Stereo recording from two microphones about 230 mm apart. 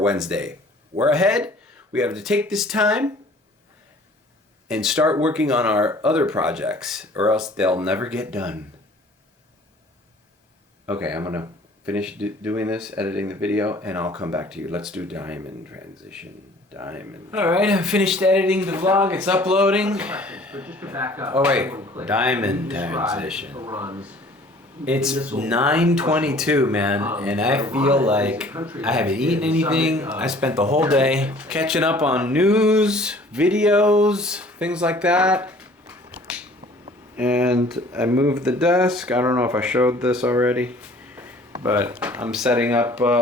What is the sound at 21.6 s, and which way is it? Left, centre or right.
Speech, centre.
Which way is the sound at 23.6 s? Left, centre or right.
Centre.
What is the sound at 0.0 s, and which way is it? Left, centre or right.
Speech, centre.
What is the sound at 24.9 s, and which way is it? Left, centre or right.
Speech, centre.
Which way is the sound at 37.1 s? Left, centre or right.
Centre.